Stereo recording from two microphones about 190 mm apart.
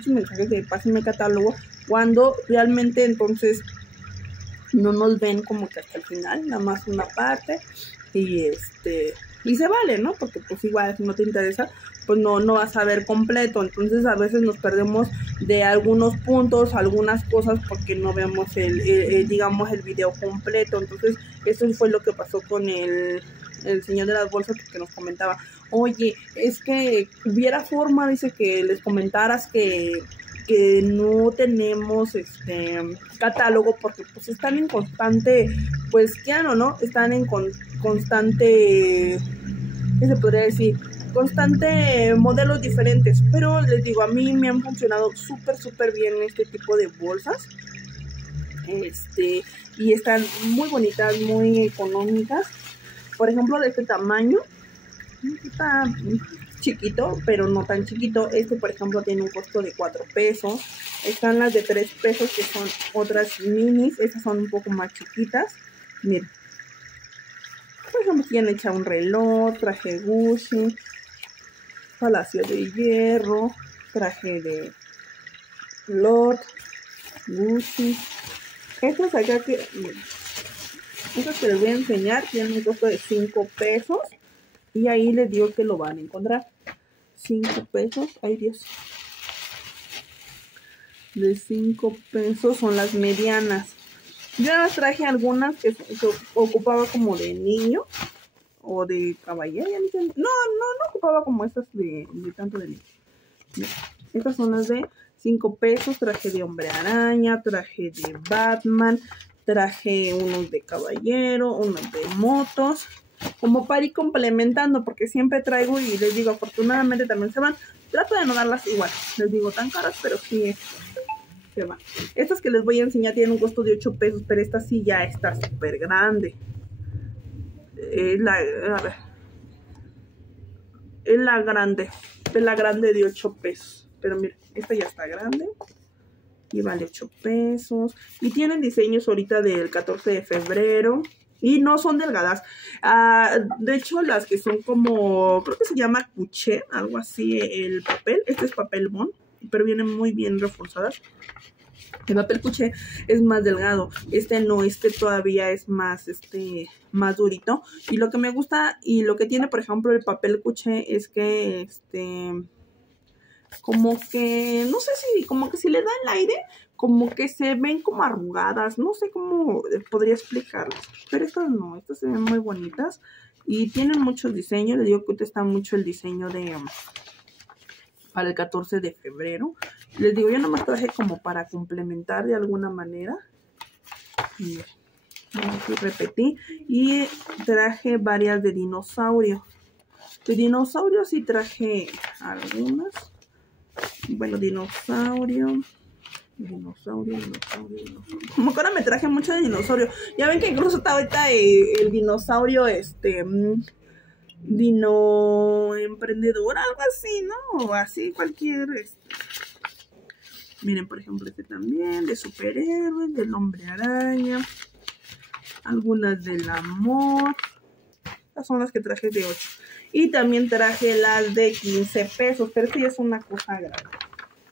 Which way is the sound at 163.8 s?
15° left (ahead or behind).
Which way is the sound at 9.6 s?
15° left (ahead or behind).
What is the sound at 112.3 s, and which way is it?
Speech, 15° left (ahead or behind).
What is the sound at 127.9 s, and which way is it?
Speech, 10° left (ahead or behind).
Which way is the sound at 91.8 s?
5° left (ahead or behind).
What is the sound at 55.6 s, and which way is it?
Speech, 10° left (ahead or behind).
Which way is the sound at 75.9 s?
10° left (ahead or behind).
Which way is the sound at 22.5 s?
20° left (ahead or behind).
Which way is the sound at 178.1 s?
15° left (ahead or behind).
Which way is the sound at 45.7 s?
20° left (ahead or behind).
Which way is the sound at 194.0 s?
20° left (ahead or behind).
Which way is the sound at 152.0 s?
15° left (ahead or behind).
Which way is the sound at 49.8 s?
15° left (ahead or behind).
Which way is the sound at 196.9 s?
15° left (ahead or behind).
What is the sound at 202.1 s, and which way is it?
Speech, 15° left (ahead or behind).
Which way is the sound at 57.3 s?
20° left (ahead or behind).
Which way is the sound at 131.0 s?
10° left (ahead or behind).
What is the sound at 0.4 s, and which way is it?
Speech, 20° left (ahead or behind).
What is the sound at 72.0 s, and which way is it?
Speech, 10° left (ahead or behind).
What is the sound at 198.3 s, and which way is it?
Speech, 15° left (ahead or behind).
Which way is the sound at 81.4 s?
5° left (ahead or behind).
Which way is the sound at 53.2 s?
10° left (ahead or behind).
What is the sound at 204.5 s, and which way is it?
Speech, 15° left (ahead or behind).